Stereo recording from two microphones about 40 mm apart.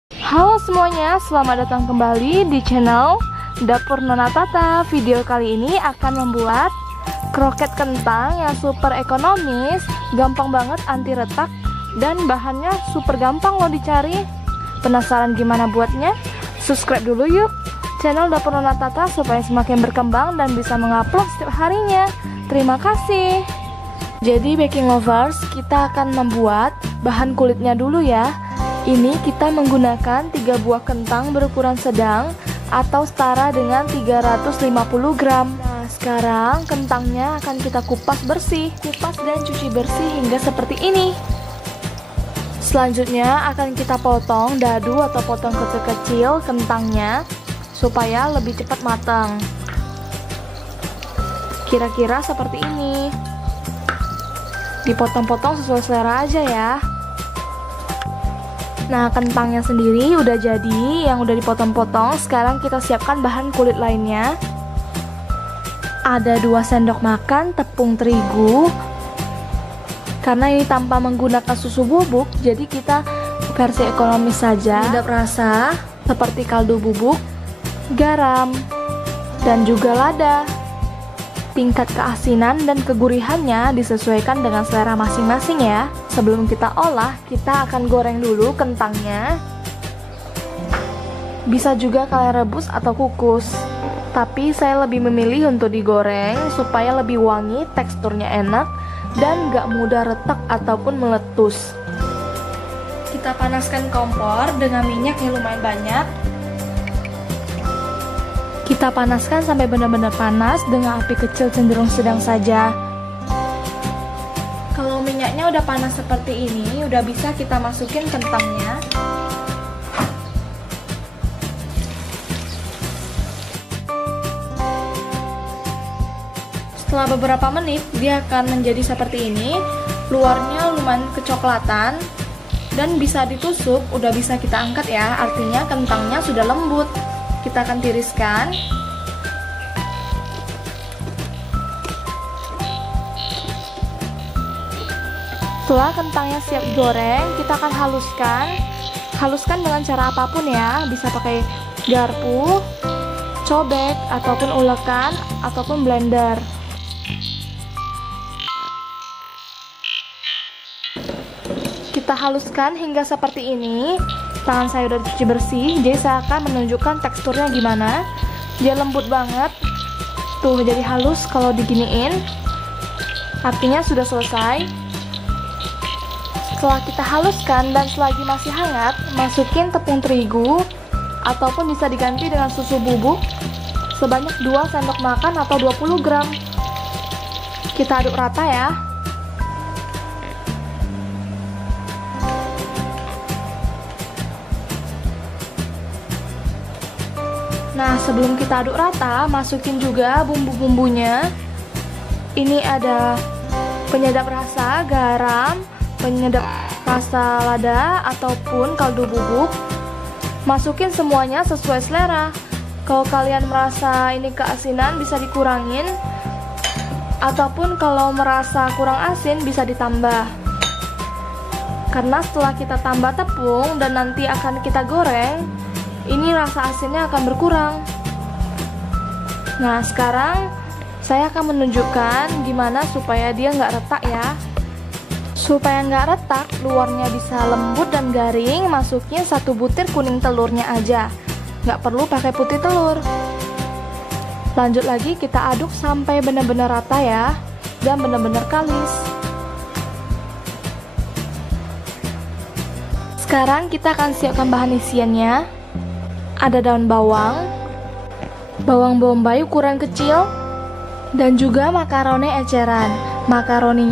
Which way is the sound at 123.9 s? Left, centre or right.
Centre.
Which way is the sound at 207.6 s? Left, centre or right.
Centre.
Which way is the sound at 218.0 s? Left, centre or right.
Centre.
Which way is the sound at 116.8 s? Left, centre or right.
Centre.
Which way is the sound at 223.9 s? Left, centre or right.
Left.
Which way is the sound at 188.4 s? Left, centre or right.
Left.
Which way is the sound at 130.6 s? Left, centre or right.
Centre.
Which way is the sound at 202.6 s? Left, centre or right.
Centre.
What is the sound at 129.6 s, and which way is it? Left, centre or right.
Music, centre.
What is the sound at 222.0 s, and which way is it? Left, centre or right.
Speech, centre.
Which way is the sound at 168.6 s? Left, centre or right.
Centre.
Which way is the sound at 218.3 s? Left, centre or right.
Left.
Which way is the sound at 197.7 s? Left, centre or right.
Centre.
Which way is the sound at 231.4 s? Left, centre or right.
Left.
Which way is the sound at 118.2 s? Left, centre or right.
Left.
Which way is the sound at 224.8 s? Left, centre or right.
Left.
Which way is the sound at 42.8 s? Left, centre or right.
Centre.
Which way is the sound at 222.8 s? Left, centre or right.
Left.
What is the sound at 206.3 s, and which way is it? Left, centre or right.
Music, centre.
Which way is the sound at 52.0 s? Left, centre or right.
Right.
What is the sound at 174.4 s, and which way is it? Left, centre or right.
Speech, centre.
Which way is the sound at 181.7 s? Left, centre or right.
Centre.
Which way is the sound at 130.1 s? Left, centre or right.
Centre.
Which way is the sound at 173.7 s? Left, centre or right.
Centre.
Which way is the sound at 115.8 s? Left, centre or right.
Centre.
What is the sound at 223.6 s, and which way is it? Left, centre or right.
Speech, centre.